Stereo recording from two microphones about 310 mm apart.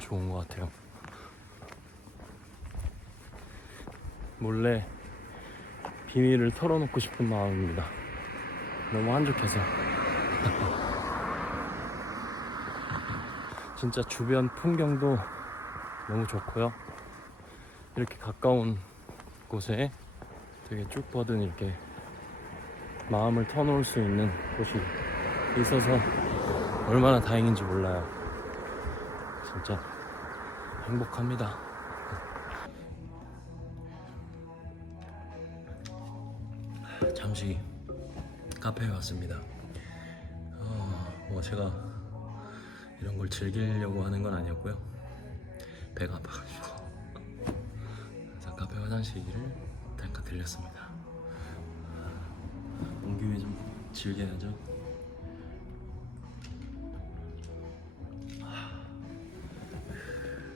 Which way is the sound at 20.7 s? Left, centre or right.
Centre.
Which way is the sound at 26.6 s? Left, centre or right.
Centre.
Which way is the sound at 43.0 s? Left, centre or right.
Centre.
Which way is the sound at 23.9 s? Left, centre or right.
Left.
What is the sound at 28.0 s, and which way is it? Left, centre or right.
Bee, centre.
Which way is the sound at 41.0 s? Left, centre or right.
Centre.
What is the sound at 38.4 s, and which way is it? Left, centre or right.
Speech, centre.